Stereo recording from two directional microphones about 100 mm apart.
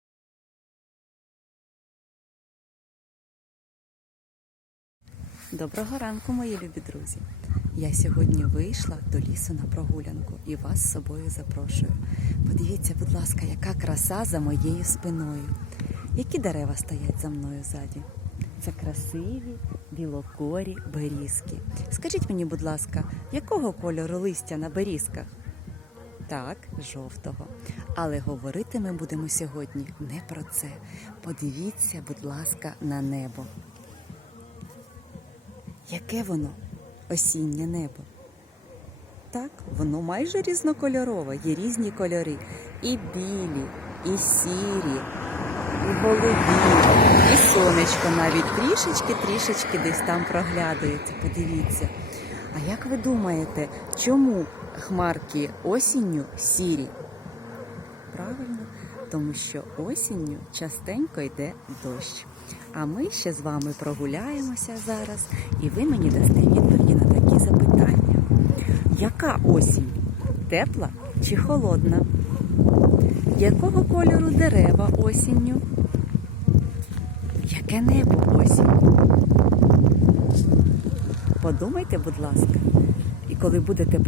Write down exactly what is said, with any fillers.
Доброго ранку, мої любі друзі! Я сьогодні вийшла до лісу на прогулянку і вас з собою запрошую. Подивіться, будь ласка, яка краса за моєю спиною. Які дерева стоять за мною ззаді? Це красиві білокорі берізки. Скажіть мені, будь ласка, якого кольору листя на берізках? Так, жовтого. Але говорити ми будемо сьогодні не про це. Подивіться, будь ласка, на небо. Яке воно? Осіннє небо. Так, воно майже різнокольорове, є різні кольори. І білі, і сірі, і голубі, і сонечко навіть трішечки-трішечки десь там проглядається, подивіться. А як ви думаєте, чому хмарки осінню сірі? Правильно, тому що осінню частенько йде дощ. А ми ще з вами прогуляємося зараз, і ви мені дасте відповіді на такі запитання. Яка осінь? Тепла чи холодна? Якого кольору дерева осінню? Яке небо осінню? Подумайте, будь ласка, і коли будете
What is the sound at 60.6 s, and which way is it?
Speech, 15° right (ahead or behind).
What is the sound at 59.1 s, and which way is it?
Speech, 15° right (ahead or behind).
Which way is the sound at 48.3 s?
15° right (ahead or behind).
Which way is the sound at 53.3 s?
45° right (ahead or behind).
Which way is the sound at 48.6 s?
40° right (ahead or behind).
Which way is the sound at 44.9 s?
20° left (ahead or behind).